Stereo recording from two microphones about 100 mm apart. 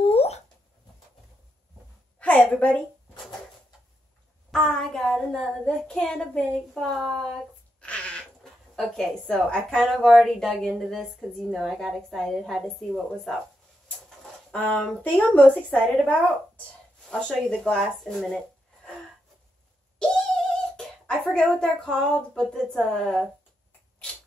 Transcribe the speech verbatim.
Hi everybody. I got another Canada Bake box. Okay, so I kind of already dug into this because, you know, I got excited, had to see what was up. Um, thing I'm most excited about, I'll show you the glass in a minute. Eek! I forget what they're called, but it's a,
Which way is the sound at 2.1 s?
15° left (ahead or behind).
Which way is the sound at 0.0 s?
80° left.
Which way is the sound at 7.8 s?
15° left (ahead or behind).